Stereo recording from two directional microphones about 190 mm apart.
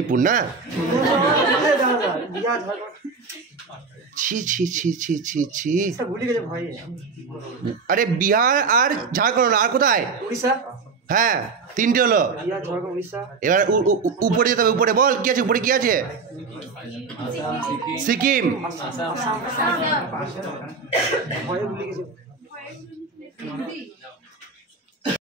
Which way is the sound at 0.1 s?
45° right (ahead or behind).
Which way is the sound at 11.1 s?
45° right (ahead or behind).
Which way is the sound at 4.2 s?
40° right (ahead or behind).